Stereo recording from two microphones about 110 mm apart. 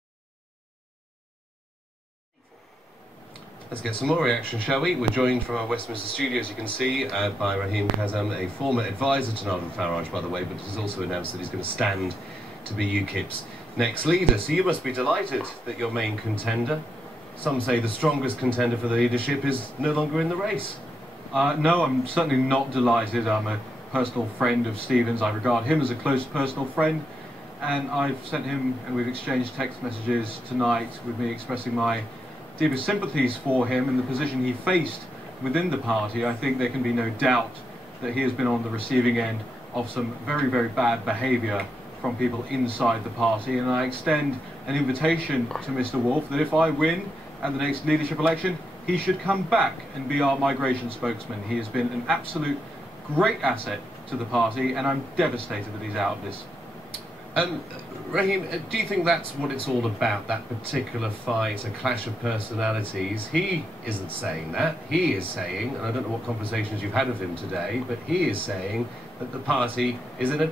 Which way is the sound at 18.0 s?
5° right (ahead or behind).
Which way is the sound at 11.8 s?
Centre (ahead or behind).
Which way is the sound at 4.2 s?
Centre (ahead or behind).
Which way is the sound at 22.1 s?
Centre (ahead or behind).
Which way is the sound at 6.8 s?
Centre (ahead or behind).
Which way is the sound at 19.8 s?
Centre (ahead or behind).